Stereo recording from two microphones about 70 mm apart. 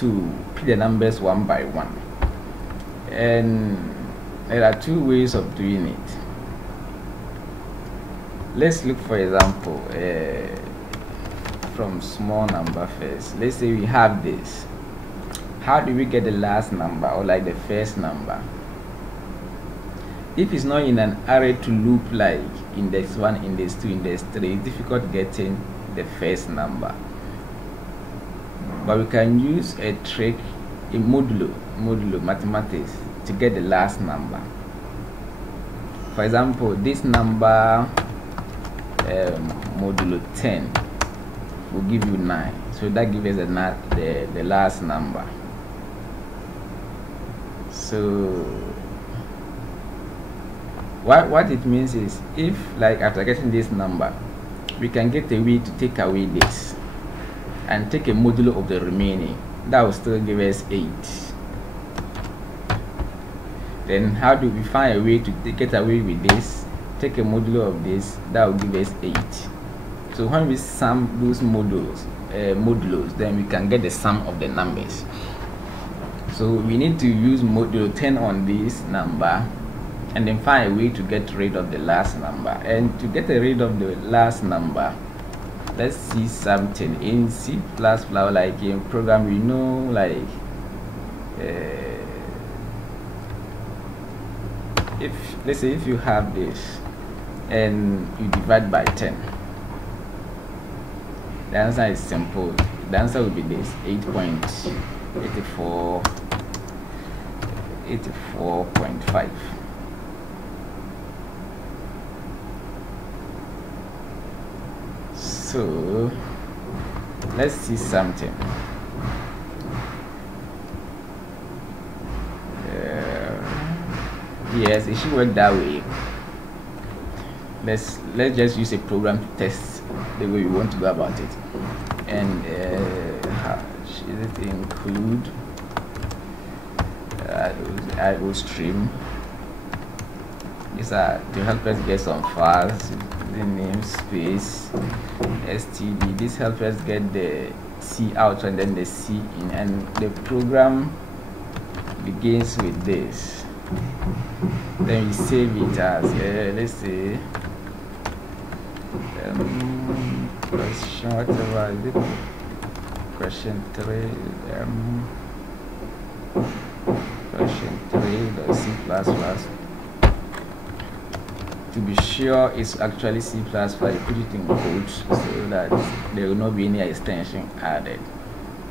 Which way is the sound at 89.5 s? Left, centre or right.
Centre.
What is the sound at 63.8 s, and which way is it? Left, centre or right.
Speech, centre.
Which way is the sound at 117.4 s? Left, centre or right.
Centre.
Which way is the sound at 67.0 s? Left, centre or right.
Centre.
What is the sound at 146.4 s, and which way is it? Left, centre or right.
Speech, centre.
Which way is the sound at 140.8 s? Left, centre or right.
Centre.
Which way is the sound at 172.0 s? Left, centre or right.
Centre.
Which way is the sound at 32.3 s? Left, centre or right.
Centre.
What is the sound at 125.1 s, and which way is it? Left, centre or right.
Speech, centre.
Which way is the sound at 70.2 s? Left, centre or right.
Centre.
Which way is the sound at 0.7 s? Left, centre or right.
Centre.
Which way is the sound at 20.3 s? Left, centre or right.
Centre.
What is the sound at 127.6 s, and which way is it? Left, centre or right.
Speech, centre.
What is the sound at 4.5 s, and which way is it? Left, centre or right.
Speech, centre.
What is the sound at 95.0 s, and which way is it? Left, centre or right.
Speech, centre.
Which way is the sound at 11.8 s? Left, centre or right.
Centre.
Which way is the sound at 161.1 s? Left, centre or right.
Centre.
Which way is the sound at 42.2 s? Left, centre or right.
Centre.